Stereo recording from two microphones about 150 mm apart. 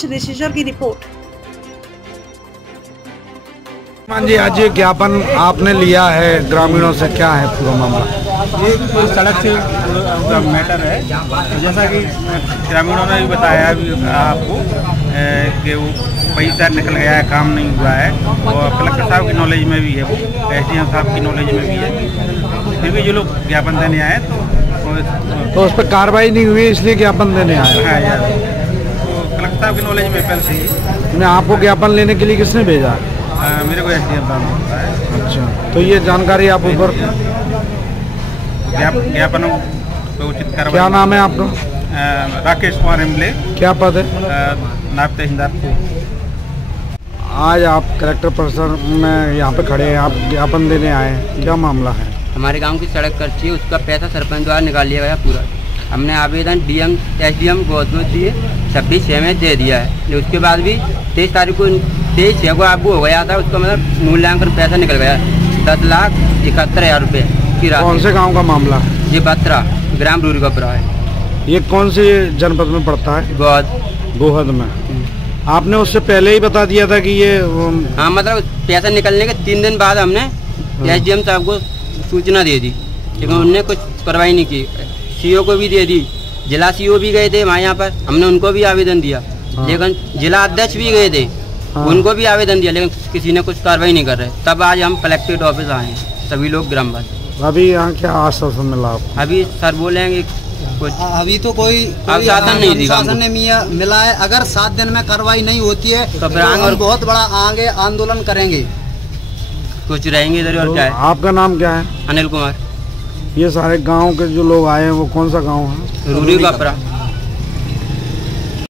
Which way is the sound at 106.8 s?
35° left (ahead or behind).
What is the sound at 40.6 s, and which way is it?
Speech, 5° right (ahead or behind).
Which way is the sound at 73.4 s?
10° left (ahead or behind).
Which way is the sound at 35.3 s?
10° right (ahead or behind).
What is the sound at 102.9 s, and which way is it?
Speech, 45° left (ahead or behind).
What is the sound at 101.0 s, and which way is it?
Speech, 45° left (ahead or behind).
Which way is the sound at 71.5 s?
5° left (ahead or behind).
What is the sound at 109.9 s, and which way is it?
Speech, centre (ahead or behind).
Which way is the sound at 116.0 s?
5° right (ahead or behind).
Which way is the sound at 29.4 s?
5° left (ahead or behind).